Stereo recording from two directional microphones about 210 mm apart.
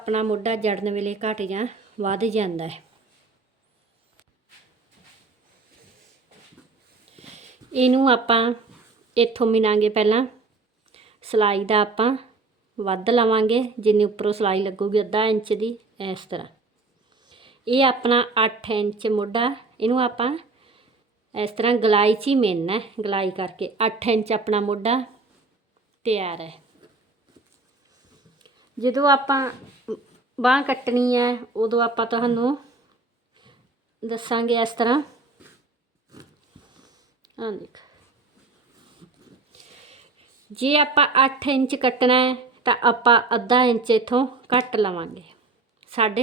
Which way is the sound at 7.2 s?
30° right (ahead or behind).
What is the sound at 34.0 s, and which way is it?
A woman's voice, 25° right (ahead or behind).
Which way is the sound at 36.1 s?
15° right (ahead or behind).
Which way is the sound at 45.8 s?
25° right (ahead or behind).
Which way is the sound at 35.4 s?
5° right (ahead or behind).